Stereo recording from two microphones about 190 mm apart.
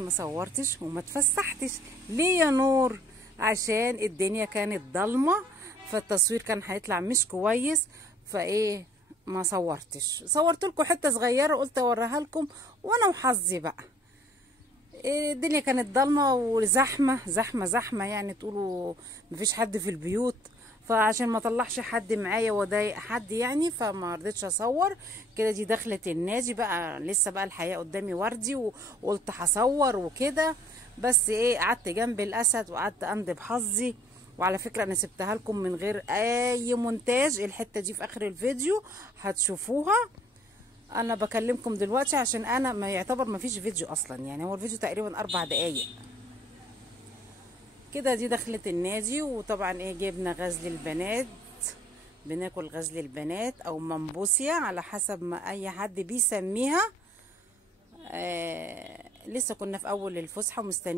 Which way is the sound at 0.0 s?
15° right (ahead or behind).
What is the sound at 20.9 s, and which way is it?
Speech, 15° right (ahead or behind).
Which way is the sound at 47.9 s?
15° right (ahead or behind).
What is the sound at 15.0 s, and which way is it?
A woman's voice, 15° right (ahead or behind).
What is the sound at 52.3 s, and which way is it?
Speech, 10° right (ahead or behind).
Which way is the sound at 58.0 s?
10° right (ahead or behind).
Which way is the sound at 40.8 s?
15° right (ahead or behind).